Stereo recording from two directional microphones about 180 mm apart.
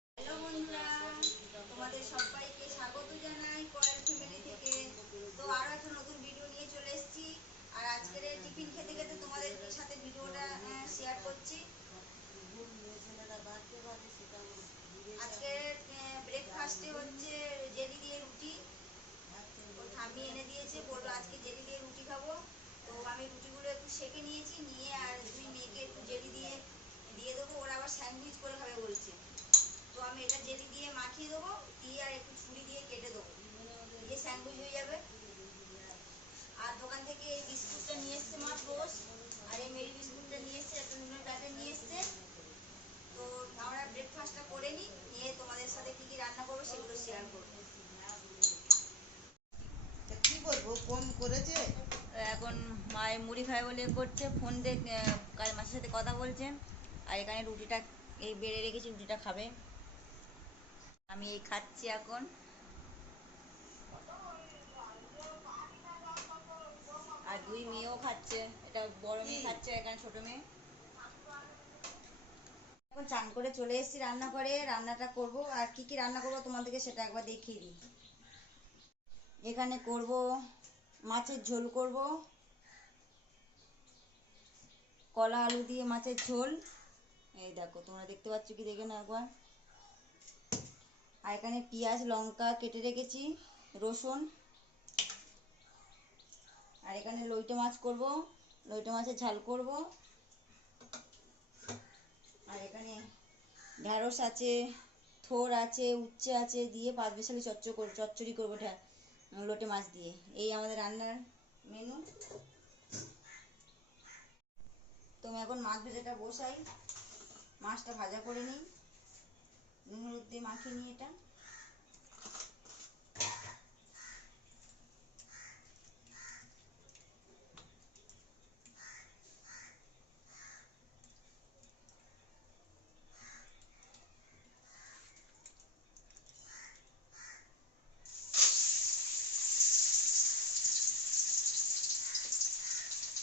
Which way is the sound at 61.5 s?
Centre (ahead or behind).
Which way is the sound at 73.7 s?
5° left (ahead or behind).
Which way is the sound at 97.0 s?
30° right (ahead or behind).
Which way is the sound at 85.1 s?
5° right (ahead or behind).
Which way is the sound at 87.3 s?
30° right (ahead or behind).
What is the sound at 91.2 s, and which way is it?
Speech, 15° right (ahead or behind).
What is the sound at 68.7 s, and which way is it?
A woman's voice, 25° right (ahead or behind).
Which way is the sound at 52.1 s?
Centre (ahead or behind).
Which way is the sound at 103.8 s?
40° right (ahead or behind).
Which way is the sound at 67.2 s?
15° right (ahead or behind).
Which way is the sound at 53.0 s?
5° left (ahead or behind).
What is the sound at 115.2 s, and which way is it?
A woman's voice, 25° right (ahead or behind).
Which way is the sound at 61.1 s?
15° left (ahead or behind).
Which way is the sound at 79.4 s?
15° right (ahead or behind).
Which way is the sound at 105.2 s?
25° right (ahead or behind).